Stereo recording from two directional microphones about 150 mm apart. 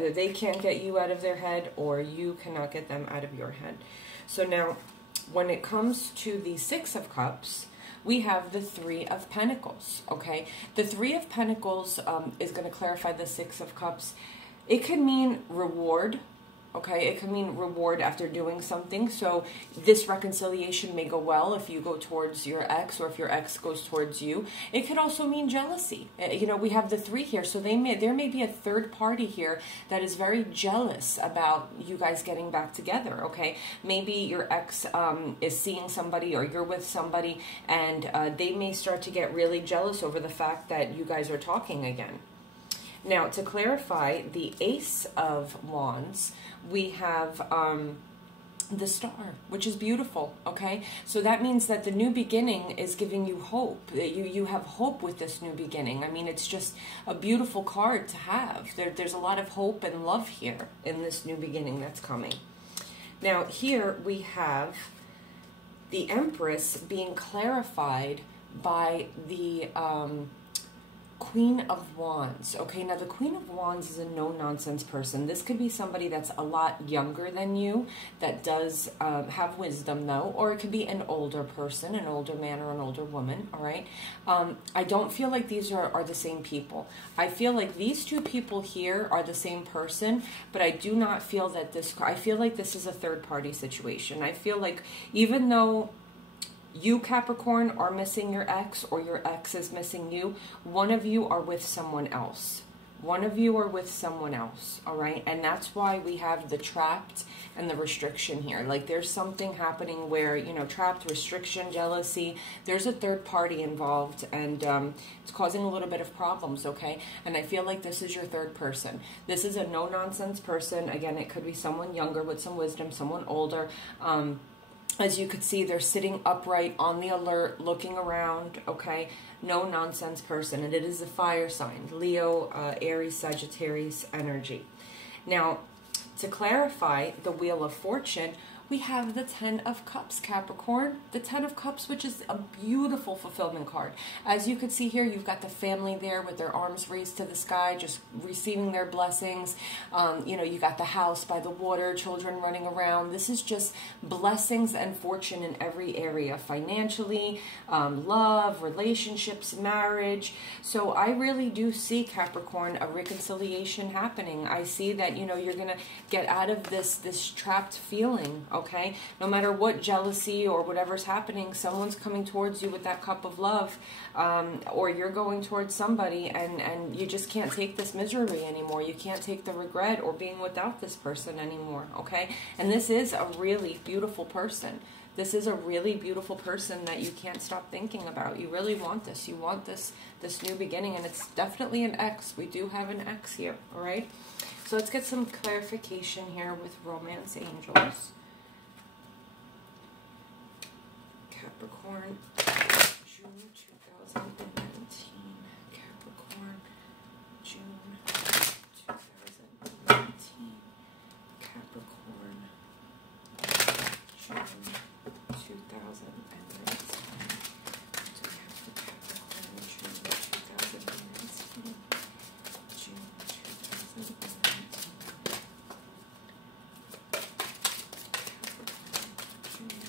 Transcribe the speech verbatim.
They can't get you out of their head, or you cannot get them out of your head. So now, when it comes to the Six of Cups, we have the Three of Pentacles, okay? The Three of Pentacles um, is going to clarify the Six of Cups. It could mean reward, okay? It could mean reward after doing something. So this reconciliation may go well if you go towards your ex, or if your ex goes towards you. It could also mean jealousy. You know, we have the three here, so they may, there may be a third party here that is very jealous about you guys getting back together, okay? Maybe your ex um, is seeing somebody, or you're with somebody, and uh, they may start to get really jealous over the fact that you guys are talking again. Now, to clarify the Ace of Wands, we have um, the Star, which is beautiful, okay? So that means that the new beginning is giving you hope. You, you have hope with this new beginning. I mean, it's just a beautiful card to have. There, there's a lot of hope and love here in this new beginning that's coming. Now, here we have the Empress being clarified by the Um, Queen of Wands. Okay, now the Queen of Wands is a no-nonsense person. This could be somebody that's a lot younger than you, that does uh, have wisdom, though, or it could be an older person, an older man or an older woman, all right? Um, I don't feel like these are, are the same people. I feel like these two people here are the same person, but I do not feel that this, I feel like this is a third-party situation. I feel like even though you, Capricorn, are missing your ex, or your ex is missing you, one of you are with someone else. One of you are with someone else, all right? And that's why we have the trapped and the restriction here. Like, there's something happening where, you know, trapped, restriction, jealousy, there's a third party involved, and um, it's causing a little bit of problems, okay? And I feel like this is your third person. This is a no-nonsense person. Again, it could be someone younger with some wisdom, someone older. Um, As you could see, they're sitting upright, on the alert, looking around, okay? No-nonsense person, and it is a fire sign, Leo, uh, Aries, Sagittarius energy. Now, to clarify the Wheel of Fortune, we have the Ten of Cups, Capricorn. The Ten of Cups, which is a beautiful fulfillment card. As you can see here, you've got the family there with their arms raised to the sky, just receiving their blessings. Um, you know, you got the house by the water, children running around. This is just blessings and fortune in every area, financially, um, love, relationships, marriage. So I really do see, Capricorn, a reconciliation happening. I see that, you know, you're going to get out of this, this trapped feeling, okay? Okay, no matter what jealousy or whatever's happening, someone's coming towards you with that cup of love, um, or you're going towards somebody, and, and you just can't take this misery anymore. You can't take the regret or being without this person anymore, okay? And this is a really beautiful person. This is a really beautiful person that you can't stop thinking about. You really want this. You want this, this new beginning, and it's definitely an ex. We do have an ex here, all right? So let's get some clarification here with Romance Angels. Capricorn, June two thousand nineteen. Capricorn, June two thousand nineteen. Capricorn, June two thousand nineteen. So we have for Capricorn, June two thousand nineteen. June two thousand nineteen. Capricorn, June.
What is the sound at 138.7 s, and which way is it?
Speech, 35° left (ahead or behind).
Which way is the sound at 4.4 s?
40° left (ahead or behind).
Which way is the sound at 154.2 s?
35° left (ahead or behind).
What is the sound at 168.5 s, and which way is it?
Speech, 35° left (ahead or behind).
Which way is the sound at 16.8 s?
35° left (ahead or behind).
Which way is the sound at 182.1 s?
35° left (ahead or behind).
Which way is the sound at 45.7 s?
35° left (ahead or behind).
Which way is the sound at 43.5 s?
35° left (ahead or behind).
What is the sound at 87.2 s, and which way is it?
Speech, 35° left (ahead or behind).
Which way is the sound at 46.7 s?
40° left (ahead or behind).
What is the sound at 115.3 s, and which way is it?
A woman's voice, 40° left (ahead or behind).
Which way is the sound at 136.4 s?
35° left (ahead or behind).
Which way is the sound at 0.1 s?
30° left (ahead or behind).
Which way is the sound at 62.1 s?
30° left (ahead or behind).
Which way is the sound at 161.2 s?
30° left (ahead or behind).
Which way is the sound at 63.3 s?
35° left (ahead or behind).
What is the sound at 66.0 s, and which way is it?
A woman's voice, 35° left (ahead or behind).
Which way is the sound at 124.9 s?
40° left (ahead or behind).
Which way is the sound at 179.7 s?
35° left (ahead or behind).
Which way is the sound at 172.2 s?
35° left (ahead or behind).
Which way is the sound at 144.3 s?
35° left (ahead or behind).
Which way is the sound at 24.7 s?
40° left (ahead or behind).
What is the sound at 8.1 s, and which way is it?
Speech, 35° left (ahead or behind).